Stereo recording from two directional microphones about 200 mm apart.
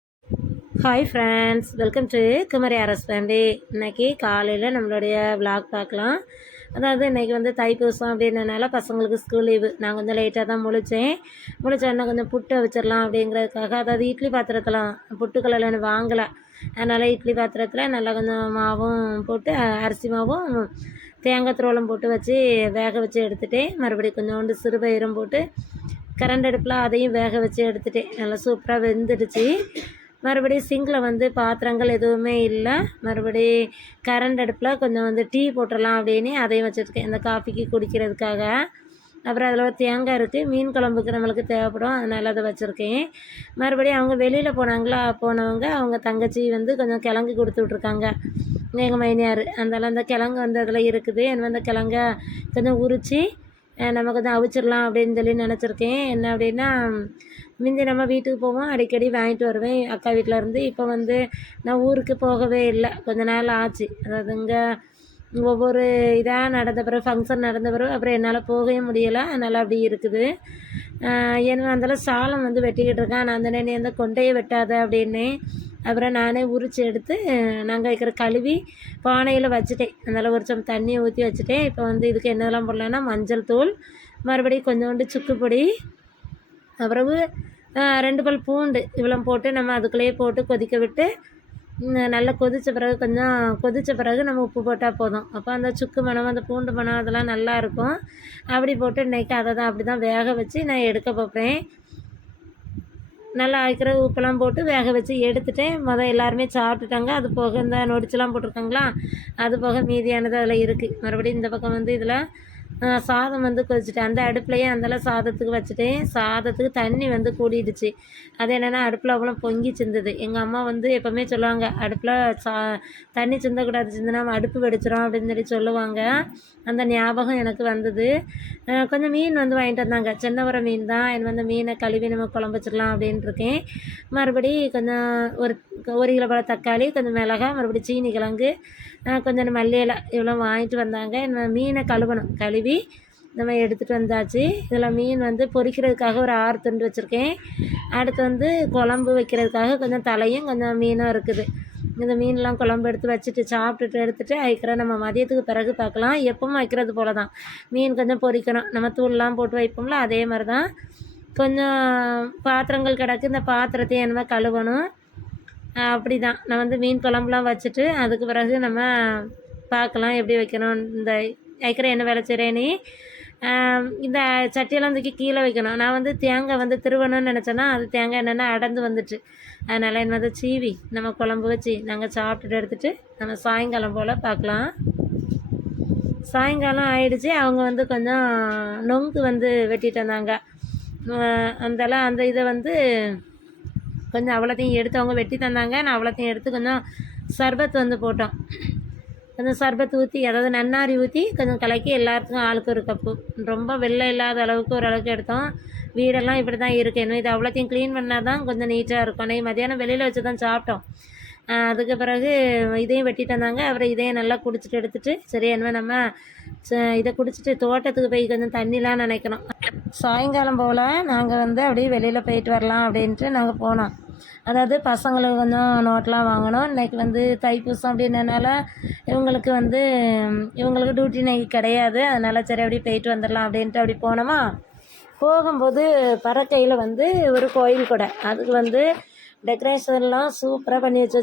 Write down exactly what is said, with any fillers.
Hi friends, welcome to Kumari அரஸ் family. இன்றைக்கி காலையில் நம்மளுடைய விளாக் பார்க்கலாம். அதாவது இன்றைக்கி வந்து தைப்பூசம் அப்படின்றனால பசங்களுக்கு ஸ்கூல் லீவு. நான் கொஞ்சம் லேட்டாக தான் முழித்தேன். முழிச்சேன்னா கொஞ்சம் புட்டு வச்சிடலாம் அப்படிங்கிறதுக்காக, அதாவது இட்லி பாத்திரத்தில் புட்டுக்கல்லைன்னு வாங்கலை, அதனால் இட்லி பாத்திரத்தில் நல்லா கொஞ்சம் மாவும் போட்டு அரிசி மாவும் தேங்காய் துரோலம் போட்டு வச்சு வேக வச்சு எடுத்துகிட்டேன். மறுபடியும் கொஞ்சோண்டு சிறுபயிரும் போட்டு கரண்ட் அடுப்பில் அதையும் வேக வச்சு எடுத்துகிட்டேன். நல்லா சூப்பராக வெந்துடுச்சு. மறுபடியும் சிங்கில் வந்து பாத்திரங்கள் எதுவுமே இல்லை. மறுபடி கரண்ட் அடுப்பில் கொஞ்சம் வந்து டீ போட்டுடலாம் அப்படின்னு அதையும் வச்சுருக்கேன், இந்த காஃபிக்கு குடிக்கிறதுக்காக. அப்புறம் அதில் ஒரு தேங்காய் இருக்குது, மீன் குழம்புக்கு நம்மளுக்கு தேவைப்படும், அதனால் அதை வச்சுருக்கேன். மறுபடியும் அவங்க வெளியில் போனாங்களா, போனவங்க அவங்க தங்கச்சி வந்து கொஞ்சம் கிழங்கு கொடுத்து விட்ருக்காங்க, எங்கள் மைனியார். அதனால் அந்த கிழங்கு வந்து அதில் இருக்குது. என்ன அந்த கிழங்க கொஞ்சம் உரித்து நம்ம கொஞ்சம் அவிச்சிடலாம் அப்படின்னு சொல்லி நினச்சிருக்கேன். என்ன அப்படின்னா, முந்தி நம்ம வீட்டுக்கு போவோம், அடிக்கடி வாங்கிட்டு வருவேன் அக்கா வீட்டில் இருந்து. இப்போ வந்து நான் ஊருக்கு போகவே இல்லை, கொஞ்ச நாள் ஆச்சு. அதாவது இங்கே ஒவ்வொரு இதாக நடந்த பிறகு, ஃபங்க்ஷன் நடந்த பிறகு அப்புறம் என்னால் போகவே முடியலை, அதனால் அப்படி இருக்குது. ஏன்னா அந்தளவு சாலம் வந்து வெட்டிக்கிட்டு இருக்கேன். நான் அந்த நீ அந்த கொண்டையை வெட்டாத அப்படின்னு அப்புறம் நானே உரித்து எடுத்து நாங்கள் வைக்கிற கழுவி பானையில் வச்சுட்டேன். அதனால் ஒரு சம் தண்ணியை ஊற்றி வச்சுட்டேன். இப்போ வந்து இதுக்கு என்னெல்லாம் போடலான்னா, மஞ்சள் தூள், மறுபடியும் கொஞ்சோண்டு சுக்கு பொடி, அப்புறவு ரெண்டு பல் பூண்டு, இவ்வளோ போட்டு நம்ம அதுக்குள்ளேயே போட்டு கொதிக்க விட்டு நல்லா கொதித்த பிறகு கொஞ்சம் கொதித்த பிறகு நம்ம உப்பு போட்டால் போதும். அப்போ அந்த சுக்கு மணம், அந்த பூண்டு மணம் அதெல்லாம் நல்லாயிருக்கும். அப்படி போட்டு இன்றைக்கி அதை தான் அப்படி தான் வேக வச்சு நான் எடுக்க பார்ப்பேன். நல்லா ஆய்க்கிற உப்பெல்லாம் போட்டு வேக வச்சு எடுத்துகிட்டேன். மொதல் எல்லாருமே சாப்பிட்டுட்டாங்க. அது போக இந்த நொடிச்செல்லாம் போட்டிருக்காங்களா, அது போக மீதியானது அதில் இருக்குது. மறுபடியும் இந்த பக்கம் வந்து இதில் சாதம் வந்து கொதிச்சுட்டேன். அந்த அடுப்புலையே அந்தளவு சாதத்துக்கு வச்சுட்டேன். சாதத்துக்கு தண்ணி வந்து கூடிடுச்சு. அது என்னென்னா, அடுப்பில் அவ்வளோ பொங்கி சிந்தது. எங்கள் அம்மா வந்து எப்போவுமே சொல்லுவாங்க, அடுப்பில் சா தண்ணி சிந்தக்கூடாது, சிந்தினா அடுப்பு வெடிச்சிடும் அப்படின்னு சொல்லி சொல்லுவாங்க. அந்த ஞாபகம் எனக்கு வந்தது. கொஞ்சம் மீன் வந்து வாங்கிட்டு வந்தாங்க, சின்ன வர மீன் தான். எனக்கு வந்து மீனை கழுவி நம்ம குழம்பு வச்சிடலாம் அப்படின்ட்டுருக்கேன். மறுபடி கொஞ்சம் ஒரு ஒரு கிலோ பழ தக்காளி, கொஞ்சம் மிளகாய், மறுபடியும் சீனி கிழங்கு, கொஞ்சம் மல்லியிலை இவ்வளோ வாங்கிட்டு வந்தாங்க. என்ன மீனை கழுவணும், கழுவி நம்ம எடுத்துகிட்டு வந்தாச்சு. இதில் மீன் வந்து பொரிக்கிறதுக்காக ஒரு ஆறு துண்டு வச்சுருக்கேன். அடுத்து வந்து குழம்பு வைக்கிறதுக்காக கொஞ்சம் தலையும் கொஞ்சம் மீனும் இருக்குது. இந்த மீன்லாம் குழம்பு எடுத்து வச்சுட்டு சாப்பிட்டுட்டு எடுத்துகிட்டு வைக்கிற நம்ம மதியத்துக்கு பிறகு பார்க்கலாம். எப்பவும் வைக்கிறது போல தான், மீன் கொஞ்சம் பொரிக்கணும். நம்ம தூள்லாம் போட்டு வைப்போம்ல, அதே மாதிரி தான். கொஞ்சம் பாத்திரங்கள் கிடக்கு, இந்த பாத்திரத்தையும் என்ன கழுவணும். அப்படி தான் நான் வந்து மீன் குழம்புலாம் வச்சுட்டு அதுக்கு பிறகு நம்ம பார்க்கலாம் எப்படி வைக்கணும். இந்த வைக்கிற என்ன வேலை செய்கிறேன்னு இந்த சட்டியெல்லாம் தூக்கி கீழே வைக்கணும். நான் வந்து தேங்காய் வந்து திருவணும்னு நினச்சேன்னா, அது தேங்காய் என்னென்னா அடர்ந்து வந்துட்டு, அதனால் என்ன வந்து சீவி நம்ம குழம்பு வச்சு நாங்கள் சாப்பிட்டுட்டு எடுத்துகிட்டு நம்ம சாயங்காலம் போல் பார்க்கலாம். சாயங்காலம் ஆயிடுச்சு. அவங்க வந்து கொஞ்சம் நொங்கு வந்து வெட்டிட்டு வந்தாங்க. அந்தெல்லாம் அந்த இதை வந்து கொஞ்சம் அவ்வளோத்தையும் எடுத்து அவங்க வெட்டி தந்தாங்க. நான் அவ்வளோத்தையும் எடுத்து கொஞ்சம் சர்பத் வந்து போட்டோம். கொஞ்சம் சர்பத் ஊற்றி, அதாவது நன்னாரி ஊற்றி கொஞ்சம் கலக்கி எல்லாத்துக்கும் ஆளுக்கு ஒரு கப்பு, ரொம்ப வெள்ளை இல்லாத அளவுக்கு ஓரளவுக்கு எடுத்தோம். வீடெல்லாம் இப்படி தான் இருக்குது. இன்னும் இது அவ்வளோத்தையும் க்ளீன் பண்ணால் தான் கொஞ்சம் நீட்டாக இருக்கும். அன்றைக்கி மதியானம் வெளியில் வச்சு தான் சாப்பிட்டோம். அதுக்கு பிறகு இதையும் வெட்டிட்டு வந்தாங்க. அப்புறம் இதையும் நல்லா குடிச்சிட்டு எடுத்துகிட்டு, சரி என்ன நம்ம இதை குடிச்சிட்டு தோட்டத்துக்கு போய் கொஞ்சம் தண்ணிலாம் நினைக்கணும். சாயங்காலம் போல் நாங்கள் வந்து அப்படியே வெளியில் போயிட்டு வரலாம் அப்படின்ட்டு நாங்கள் போனோம். அதாவது பசங்களுக்கு கொஞ்சம் நோட்டெலாம் வாங்கணும். இன்றைக்கி வந்து தைப்பூசம் அப்படின்றனால இவங்களுக்கு வந்து இவங்களுக்கு டியூட்டி இன்றைக்கி கிடையாது. அதனால் சரி அப்படி போயிட்டு வந்துடலாம் அப்படின்ட்டு அப்படி போனோமா. போகும்போது பறக்கையில் வந்து ஒரு கோயில் கூட, அதுக்கு வந்து டெக்கரேஷன்லாம் சூப்பராக பண்ணி வச்சு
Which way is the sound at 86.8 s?
Centre (ahead or behind).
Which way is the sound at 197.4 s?
Centre (ahead or behind).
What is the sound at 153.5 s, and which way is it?
Speech, centre (ahead or behind).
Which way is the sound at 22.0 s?
5° left (ahead or behind).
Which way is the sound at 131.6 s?
Centre (ahead or behind).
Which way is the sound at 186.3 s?
Centre (ahead or behind).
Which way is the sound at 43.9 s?
5° left (ahead or behind).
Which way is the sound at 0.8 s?
10° left (ahead or behind).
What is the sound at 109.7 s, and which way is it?
Speech, centre (ahead or behind).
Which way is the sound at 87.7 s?
5° left (ahead or behind).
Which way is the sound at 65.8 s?
Centre (ahead or behind).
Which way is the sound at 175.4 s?
Centre (ahead or behind).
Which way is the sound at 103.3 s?
5° left (ahead or behind).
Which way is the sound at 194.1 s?
Centre (ahead or behind).